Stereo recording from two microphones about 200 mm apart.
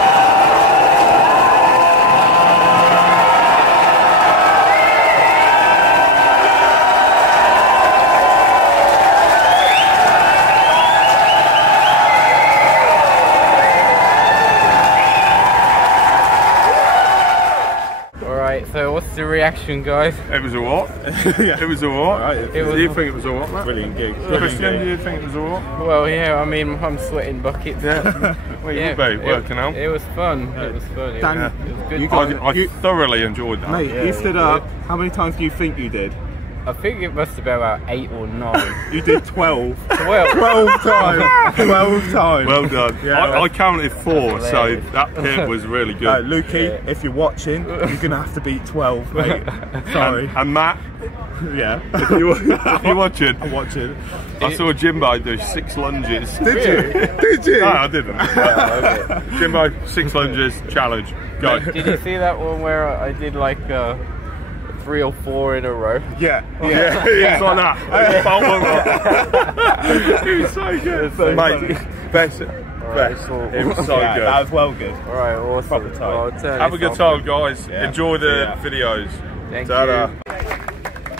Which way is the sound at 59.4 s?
10° left (ahead or behind).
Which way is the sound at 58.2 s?
25° left (ahead or behind).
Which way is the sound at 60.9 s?
5° left (ahead or behind).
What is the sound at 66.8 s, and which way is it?
Speech, 15° left (ahead or behind).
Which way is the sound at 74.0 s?
30° left (ahead or behind).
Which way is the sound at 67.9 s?
35° left (ahead or behind).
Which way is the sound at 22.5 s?
10° right (ahead or behind).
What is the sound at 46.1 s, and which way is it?
Speech, 25° left (ahead or behind).